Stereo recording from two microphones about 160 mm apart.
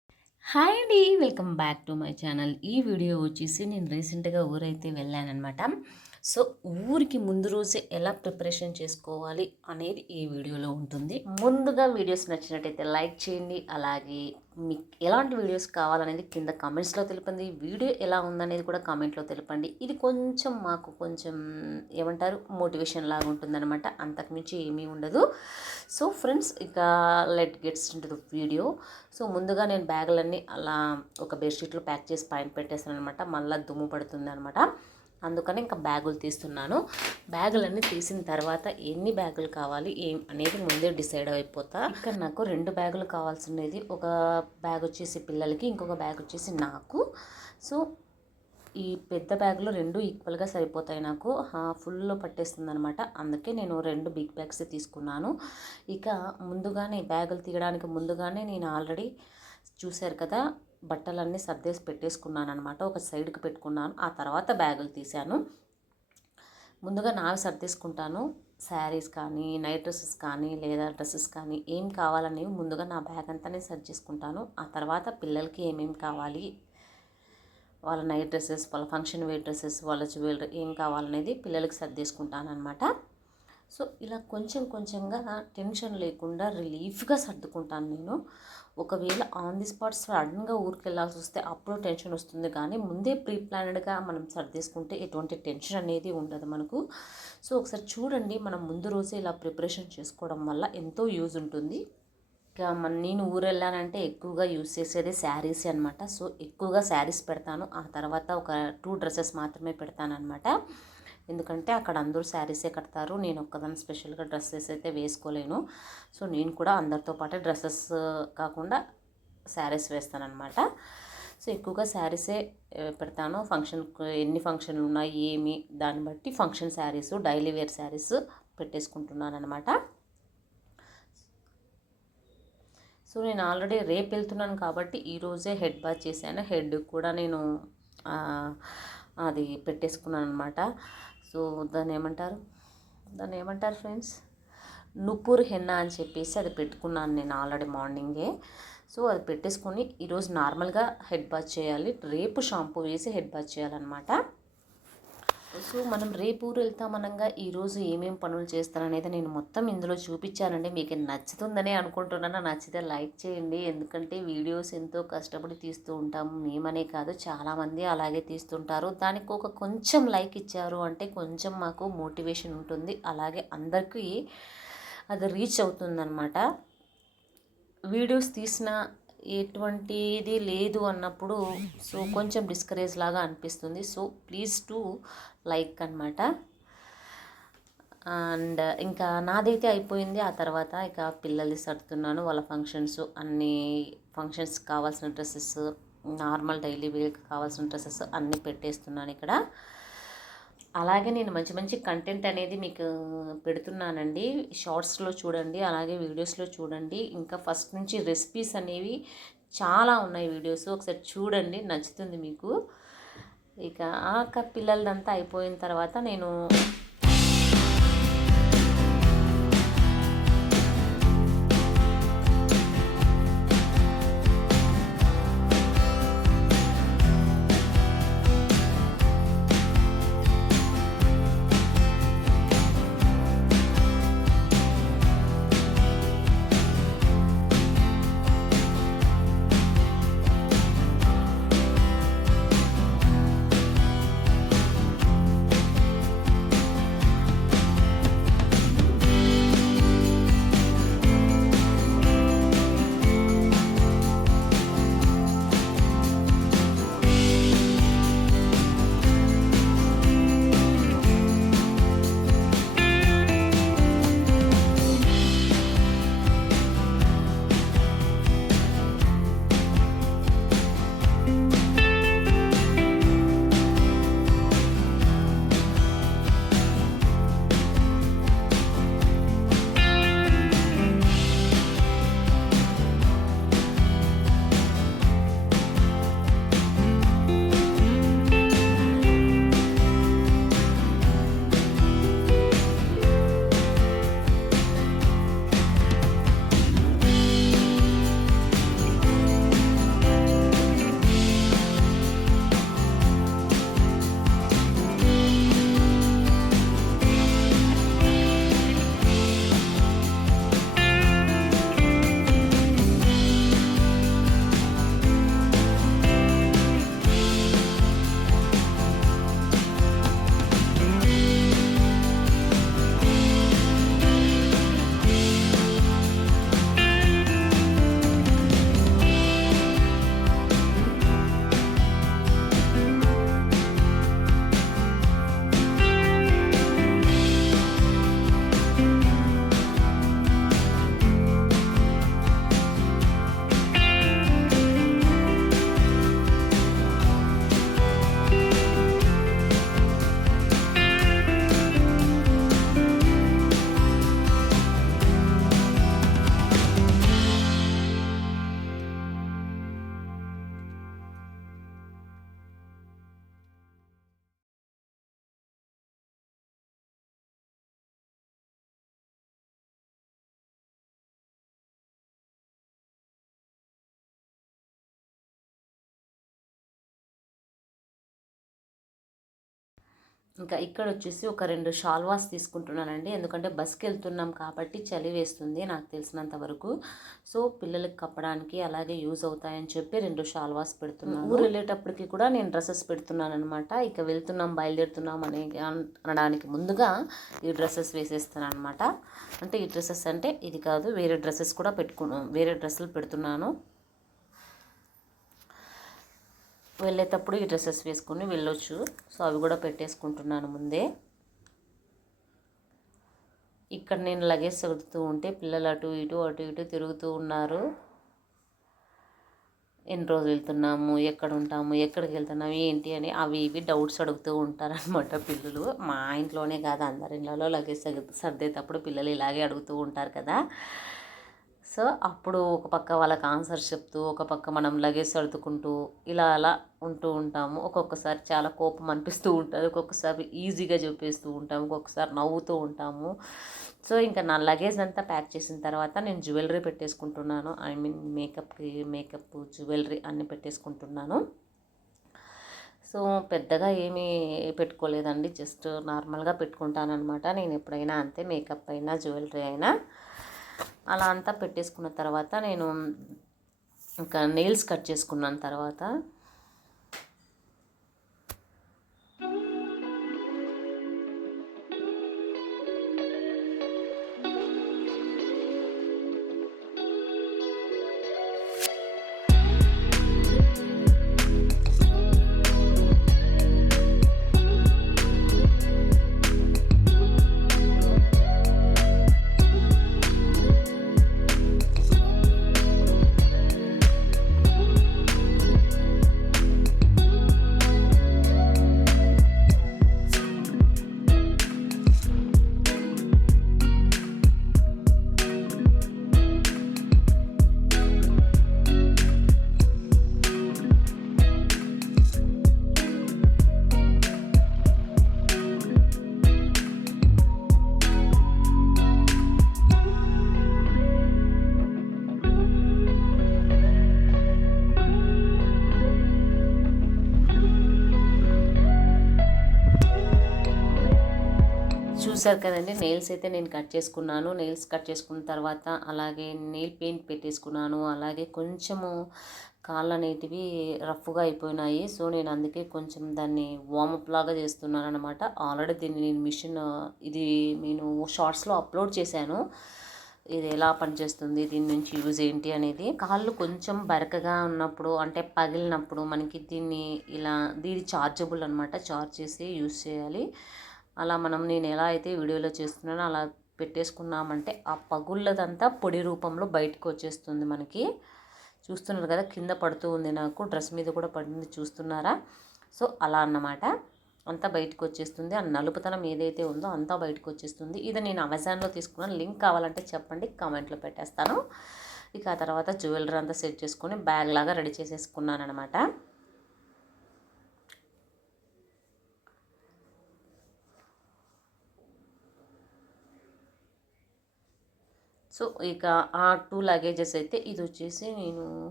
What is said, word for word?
Hi అండి, welcome back to my channel. ఈ video వచ్చేసి నేను రీసెంట్గా ఊరైతే వెళ్ళానమాట. సో ఊరికి ముందు రోజే ఎలా ప్రిపరేషన్ చేసుకోవాలి అనేది ఈ వీడియోలో ఉంటుంది. ముందుగా వీడియోస్ నచ్చినట్టయితే లైక్ చేయండి, అలాగే మీకు ఎలాంటి వీడియోస్ కావాలనేది కింద కామెంట్స్లో తెలపండి. వీడియో ఎలా ఉందనేది కూడా కామెంట్లో తెలపండి. ఇది కొంచెం మాకు కొంచెం ఏమంటారు మోటివేషన్ లాగా ఉంటుందన్నమాట, అంతకుమించి ఏమీ ఉండదు. సో ఫ్రెండ్స్, ఇక let gets into the video. So ముందుగా నేను బ్యాగులన్నీ అలా ఒక బెడ్షీట్లో ప్యాక్ చేసి పైన పెట్టేస్తాను అనమాట. మళ్ళీ దుమ్ము పడుతుంది అనమాట, అందుకని ఇంకా బ్యాగులు తీస్తున్నాను. బ్యాగులన్నీ తీసిన తర్వాత ఎన్ని బ్యాగులు కావాలి ఏం అనేది ముందే డిసైడ్ అయిపోతా. ఇక్కడ నాకు రెండు బ్యాగులు కావాల్సినది, ఒక బ్యాగ్ వచ్చేసి పిల్లలకి, ఇంకొక బ్యాగ్ వచ్చేసి నాకు. సో ఈ పెద్ద బ్యాగులో రెండు ఈక్వల్గా సరిపోతాయి, నాకు ఫుల్లో పట్టేస్తుంది అనమాట. అందుకే నేను రెండు బిగ్ బ్యాగ్స్ తీసుకున్నాను. ఇక ముందుగానే బ్యాగులు తీయడానికి ముందుగానే నేను ఆల్రెడీ చూశారు కదా, బట్టలన్నీ సర్దేసి పెట్టేసుకున్నాను అనమాట. ఒక సైడ్కి పెట్టుకున్నాను, ఆ తర్వాత బ్యాగులు తీశాను. ముందుగా నావి సర్దేసుకుంటాను. శారీస్ కానీ, నైట్ డ్రెస్సెస్ కానీ, లేదా డ్రెస్సెస్ కానీ ఏం కావాలనేవి ముందుగా నా బ్యాగ్ అంతా నేను సర్ది చేసుకుంటాను. ఆ తర్వాత పిల్లలకి ఏమేమి కావాలి, వాళ్ళ నైట్ డ్రెస్సెస్, వాళ్ళ ఫంక్షన్ వేర్ డ్రెస్సెస్, వాళ్ళ జ్యువెలరీ ఏం కావాలనేది పిల్లలకి సర్దేసుకుంటాను అనమాట. సో ఇలా కొంచెం కొంచెంగా టెన్షన్ లేకుండా రిలీఫ్గా సర్దుకుంటాను నేను. ఒకవేళ ఆన్ ది స్పాట్ సడన్గా ఊరికి వెళ్ళాల్సి వస్తే అప్పుడు టెన్షన్ వస్తుంది, కానీ ముందే ప్రీ ప్లానెడ్గా మనం సర్దేసుకుంటే ఎటువంటి టెన్షన్ అనేది ఉండదు మనకు. సో ఒకసారి చూడండి, మనం ముందు రోజే ఇలా ప్రిపరేషన్ చేసుకోవడం వల్ల ఎంతో యూజ్ ఉంటుంది. ఇక మన నేను ఊరు వెళ్ళానంటే ఎక్కువగా యూజ్ చేసేది శారీస్ అనమాట. సో ఎక్కువగా శారీస్ పెడతాను, ఆ తర్వాత ఒక టూ డ్రెస్సెస్ మాత్రమే పెడతాను అనమాట. ఎందుకంటే అక్కడ అందరూ శారీసే కడతారు, నేను ఒక్కదాన్ని స్పెషల్గా డ్రెస్సెస్ అయితే వేసుకోలేను. సో నేను కూడా అందరితో పాటు డ్రెస్సెస్ కాకుండా శారీస్ వేస్తానన్నమాట. సో ఎక్కువగా శారీసే పెడతాను. ఫంక్షన్కి ఎన్ని ఫంక్షన్లు ఉన్నాయి ఏమి దాన్ని బట్టి function saris, daily wear saris పెట్టేసుకుంటున్నాను అనమాట. సో నేను ఆల్రెడీ రేపు వెళ్తున్నాను కాబట్టి ఈరోజే హెడ్ బాత్ చేశాను. హెడ్ కూడా నేను అది పెట్టేసుకున్నాను అనమాట. సో దాన్ని ఏమంటారు దాన్ని ఏమంటారు ఫ్రెండ్స్, నుపూర్ హెన్నా అని చెప్పేసి అది పెట్టుకున్నాను నేను ఆల్రెడీ మార్నింగే. సో అది పెట్టేసుకొని ఈరోజు నార్మల్గా హెడ్ బాత్ చేయాలి, రేపు షాంపూ వేసి హెడ్ బాత్ చేయాలన్నమాట. సో మనం రేపు ఊరు వెళ్తామనగా ఈరోజు ఏమేమి పనులు చేస్తారనేది నేను మొత్తం ఇందులో చూపించానండి. మీకు నచ్చుతుందని అనుకుంటున్నాను. నచ్చితే లైక్ చేయండి. ఎందుకంటే వీడియోస్ ఎంతో కష్టపడి తీస్తూ ఉంటాము, మేమనే కాదు చాలామంది అలాగే తీస్తుంటారు. దానికి ఒక కొంచెం లైక్ ఇచ్చారు అంటే కొంచెం మాకు మోటివేషన్ ఉంటుంది, అలాగే అందరికీ అది రీచ్ అవుతుందన్నమాట. వీడియోస్ తీసిన ఎటువంటిది లేదు అన్నప్పుడు సో కొంచెం డిస్కరేజ్ లాగా అనిపిస్తుంది. సో ప్లీజ్ టు లైక్ అన్నమాట. అండ్ ఇంకా నాదైతే అయిపోయింది. ఆ తర్వాత ఇక పిల్లల్ని సర్దుతున్నాను. వాళ్ళ ఫంక్షన్స్ అన్ని ఫంక్షన్స్ కావాల్సిన డ్రెస్సెస్, నార్మల్ డైలీ వేర్కి కావాల్సిన డ్రెస్సెస్ అన్నీ పెట్టేస్తున్నాను ఇక్కడ. అలాగే నేను మంచి మంచి కంటెంట్ అనేది మీకు పెడుతున్నానండి. షార్ట్స్లో చూడండి, అలాగే వీడియోస్లో చూడండి. ఇంకా ఫస్ట్ నుంచి రెసిపీస్ అనేవి చాలా ఉన్నాయి వీడియోస్, ఒకసారి చూడండి, నచ్చుతుంది మీకు. ఇక ఆ పిల్లలదంతా అయిపోయిన తర్వాత నేను ఇంకా ఇక్కడ వచ్చేసి ఒక రెండు షాల్వాస్ తీసుకుంటున్నానండి, ఎందుకంటే బస్కి వెళ్తున్నాం కాబట్టి చలి వేస్తుంది నాకు తెలిసినంత వరకు. సో పిల్లలకి కప్పడానికి అలాగే యూజ్ అవుతాయని చెప్పి రెండు షాల్వాస్ పెడుతున్నాను. ఊరు వెళ్ళేటప్పటికి కూడా నేను డ్రెస్సెస్ పెడుతున్నాను అనమాట. ఇక వెళ్తున్నాం బయలుదేరుతున్నాం అనే అనడానికి ముందుగా ఈ డ్రెస్సెస్ వేసేస్తాను అనమాట. అంటే ఈ డ్రెస్సెస్ అంటే ఇది కాదు, వేరే డ్రెస్సెస్ కూడా పెట్టుకున్నాను, వేరే డ్రెస్సులు పెడుతున్నాను. వెళ్ళేటప్పుడు ఈ డ్రెస్సెస్ వేసుకుని వెళ్ళొచ్చు, సో అవి కూడా పెట్టేసుకుంటున్నాను ముందే. ఇక్కడ నేను లగేజ్ సర్దుతూ ఉంటే పిల్లలు అటు ఇటు అటు ఇటు తిరుగుతూ ఉన్నారు. ఎన్ని రోజులు వెళ్తున్నాము, ఎక్కడ ఉంటాము, ఎక్కడికి వెళ్తున్నాము ఏంటి అని అవి ఇవి డౌట్స్ అడుగుతూ ఉంటారనమాట పిల్లలు. మా ఇంట్లోనే కాదు, అందరి ఇళ్ళలో లగేజ్ సర్దేటప్పుడు పిల్లలు ఇలాగే అడుగుతూ ఉంటారు కదా. సో అప్పుడు ఒక పక్క వాళ్ళకి ఆన్సర్స్ చెప్తూ ఒక పక్క మనం లగేజ్ సర్దుకుంటూ ఇలా అలా ఉంటూ ఉంటాము. ఒక్కొక్కసారి చాలా కోపం అనిపిస్తూ ఉంటుంది, ఒక్కొక్కసారి ఈజీగా చెప్పేస్తూ ఉంటాము, ఒక్కొక్కసారి నవ్వుతూ ఉంటాము. సో ఇంకా నా లగేజ్ అంతా ప్యాక్ చేసిన తర్వాత నేను జ్యువెలరీ పెట్టేసుకుంటున్నాను. ఐ మీన్ మేకప్కి మేకప్ జ్యువెలరీ అన్నీ పెట్టేసుకుంటున్నాను. సో పెద్దగా ఏమీ పెట్టుకోలేదండి, జస్ట్ నార్మల్గా పెట్టుకుంటాను అనమాట. నేను ఎప్పుడైనా అంతే, మేకప్ అయినా జ్యువెలరీ అయినా అలా అంతా పెట్టేసుకున్న తర్వాత నేను ఇంకా నెయిల్స్ కట్ చేసుకున్నాను. తర్వాత చూసారు కదండి, నెయిల్స్ అయితే నేను కట్ చేసుకున్నాను. నెయిల్స్ కట్ చేసుకున్న తర్వాత అలాగే నెయిల్ పెయింట్ పెట్టేసుకున్నాను. అలాగే కొంచెము కాళ్ళు అనేటివి రఫ్గా అయిపోయినాయి. సో నేను అందుకే కొంచెం దాన్ని వార్మప్ లాగా చేస్తున్నాను అనమాట. ఆల్రెడీ దీన్ని నేను మిషన్ ఇది నేను షార్ట్స్లో అప్లోడ్ చేశాను, ఇది ఎలా పనిచేస్తుంది, దీని నుంచి యూజ్ ఏంటి అనేది. కాళ్ళు కొంచెం బరకగా ఉన్నప్పుడు అంటే పగిలినప్పుడు మనకి దీన్ని ఇలా దీని చార్జబుల్ అనమాట, చార్జ్ చేసి యూజ్ చేయాలి. అలా మనం నేను ఎలా అయితే వీడియోలో చేస్తున్నానో అలా పెట్టేసుకున్నామంటే ఆ పగుళ్ళదంతా పొడి రూపంలో బయటకు వచ్చేస్తుంది మనకి. చూస్తున్నారు కదా, కింద పడుతూ ఉంది, నాకు డ్రెస్ మీద కూడా పడింది, చూస్తున్నారా. సో అలా అన్నమాట, అంతా బయటకు వచ్చేస్తుంది. ఆ నలుపుతనం ఏదైతే ఉందో అంతా బయటకు వచ్చేస్తుంది. ఇది నేను అమెజాన్లో తీసుకున్నాను, లింక్ కావాలంటే చెప్పండి, కామెంట్లో పెట్టేస్తాను. ఇక ఆ తర్వాత జ్యువెలరీ అంతా సెట్ చేసుకొని బ్యాగ్ లాగా రెడీ చేసేసుకున్నాను అనమాట. సో ఇక ఆ టూ లగేజెస్ అయితే ఇది వచ్చేసి నేను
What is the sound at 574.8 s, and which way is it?
A woman's voice, centre (ahead or behind).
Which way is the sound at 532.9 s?
Centre (ahead or behind).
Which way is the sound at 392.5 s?
5° right (ahead or behind).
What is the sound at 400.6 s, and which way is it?
Speech, centre (ahead or behind).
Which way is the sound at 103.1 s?
5° right (ahead or behind).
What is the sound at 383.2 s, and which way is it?
Speech, 10° right (ahead or behind).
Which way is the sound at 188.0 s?
Centre (ahead or behind).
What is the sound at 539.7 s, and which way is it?
Speech, 5° left (ahead or behind).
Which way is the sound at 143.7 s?
5° left (ahead or behind).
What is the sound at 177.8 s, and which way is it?
A woman's voice, 5° left (ahead or behind).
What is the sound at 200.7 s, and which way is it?
Speech, 10° right (ahead or behind).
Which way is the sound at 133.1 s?
Centre (ahead or behind).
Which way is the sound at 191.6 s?
5° left (ahead or behind).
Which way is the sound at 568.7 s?
5° left (ahead or behind).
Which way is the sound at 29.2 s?
5° left (ahead or behind).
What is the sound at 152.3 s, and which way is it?
Speech, 5° left (ahead or behind).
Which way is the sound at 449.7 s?
10° left (ahead or behind).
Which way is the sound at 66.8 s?
Centre (ahead or behind).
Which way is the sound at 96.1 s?
5° left (ahead or behind).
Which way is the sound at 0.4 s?
10° right (ahead or behind).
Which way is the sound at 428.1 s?
5° left (ahead or behind).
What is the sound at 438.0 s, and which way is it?
A woman's voice, 5° left (ahead or behind).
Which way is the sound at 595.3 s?
Centre (ahead or behind).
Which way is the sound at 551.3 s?
35° right (ahead or behind).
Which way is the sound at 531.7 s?
Centre (ahead or behind).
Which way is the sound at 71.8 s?
Centre (ahead or behind).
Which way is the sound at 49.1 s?
5° left (ahead or behind).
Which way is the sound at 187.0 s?
Centre (ahead or behind).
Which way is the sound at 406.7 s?
5° right (ahead or behind).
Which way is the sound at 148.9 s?
Centre (ahead or behind).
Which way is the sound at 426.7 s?
20° left (ahead or behind).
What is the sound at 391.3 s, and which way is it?
A woman's voice, 10° left (ahead or behind).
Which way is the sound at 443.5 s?
10° left (ahead or behind).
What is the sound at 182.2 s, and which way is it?
A woman's voice, 5° left (ahead or behind).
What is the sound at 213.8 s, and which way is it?
Speech, 5° right (ahead or behind).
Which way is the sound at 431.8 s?
5° left (ahead or behind).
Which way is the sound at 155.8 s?
Centre (ahead or behind).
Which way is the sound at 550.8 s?
15° left (ahead or behind).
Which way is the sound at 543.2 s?
10° left (ahead or behind).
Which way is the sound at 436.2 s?
5° left (ahead or behind).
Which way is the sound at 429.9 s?
5° left (ahead or behind).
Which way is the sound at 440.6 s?
5° right (ahead or behind).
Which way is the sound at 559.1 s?
20° left (ahead or behind).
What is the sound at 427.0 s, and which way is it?
Speech, 5° left (ahead or behind).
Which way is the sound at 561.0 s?
5° right (ahead or behind).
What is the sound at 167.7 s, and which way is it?
A woman's voice, 5° left (ahead or behind).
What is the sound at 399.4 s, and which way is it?
Speech, centre (ahead or behind).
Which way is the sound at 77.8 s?
Centre (ahead or behind).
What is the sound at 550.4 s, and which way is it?
Speech, 10° left (ahead or behind).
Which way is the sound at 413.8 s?
Centre (ahead or behind).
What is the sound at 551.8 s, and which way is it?
Speech, 10° right (ahead or behind).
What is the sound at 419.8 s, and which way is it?
A woman's voice, centre (ahead or behind).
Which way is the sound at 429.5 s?
5° right (ahead or behind).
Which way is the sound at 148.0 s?
20° left (ahead or behind).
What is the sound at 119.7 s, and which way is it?
Speech, 5° right (ahead or behind).